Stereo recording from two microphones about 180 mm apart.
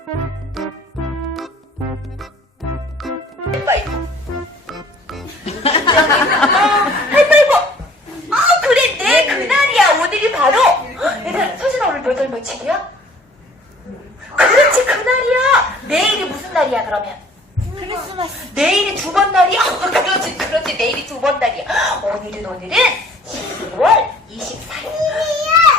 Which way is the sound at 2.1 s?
Centre (ahead or behind).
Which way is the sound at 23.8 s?
5° right (ahead or behind).